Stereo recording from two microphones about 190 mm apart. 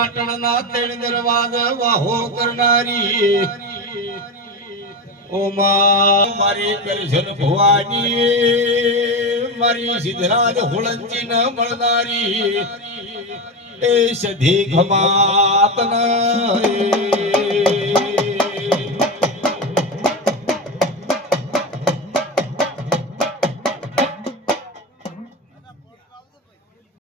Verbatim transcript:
પાટણના ત્રણ દરવાજા વાહો કરનારી ઓ માં મારી કરશન ભવાની મારી સિદ્ધરાજ હોળંચી ન મળનારી એ સધી ખમાતના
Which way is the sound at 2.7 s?
50° left (ahead or behind).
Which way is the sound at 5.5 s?
50° left (ahead or behind).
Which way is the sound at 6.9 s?
35° right (ahead or behind).